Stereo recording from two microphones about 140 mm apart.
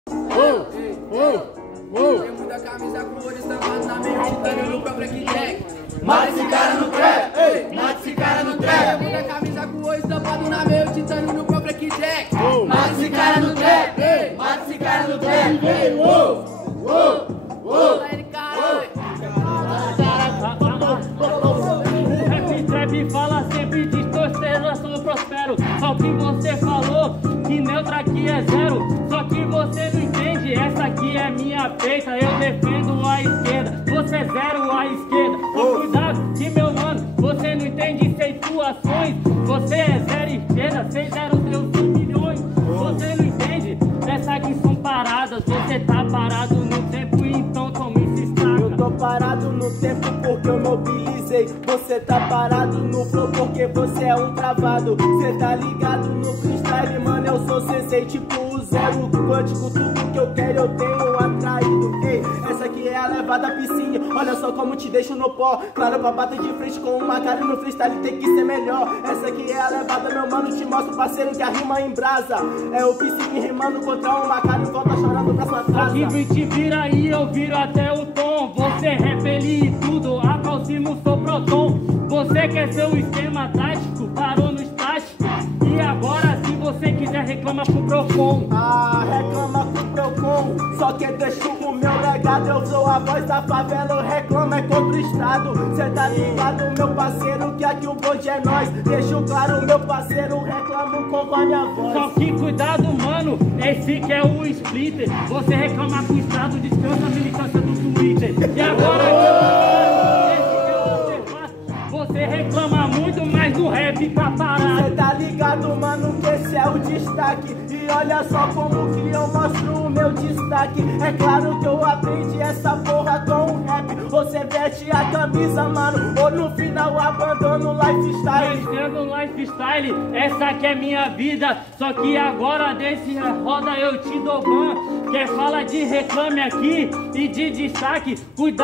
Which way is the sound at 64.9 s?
20° right (ahead or behind).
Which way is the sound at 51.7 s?
25° right (ahead or behind).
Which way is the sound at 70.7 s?
15° right (ahead or behind).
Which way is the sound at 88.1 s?
25° right (ahead or behind).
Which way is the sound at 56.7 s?
20° right (ahead or behind).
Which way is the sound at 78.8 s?
Centre (ahead or behind).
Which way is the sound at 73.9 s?
20° right (ahead or behind).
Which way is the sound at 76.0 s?
Centre (ahead or behind).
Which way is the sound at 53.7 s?
20° right (ahead or behind).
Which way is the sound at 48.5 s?
5° right (ahead or behind).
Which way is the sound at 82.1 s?
5° right (ahead or behind).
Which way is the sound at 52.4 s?
25° right (ahead or behind).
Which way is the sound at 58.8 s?
25° right (ahead or behind).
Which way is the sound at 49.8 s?
25° right (ahead or behind).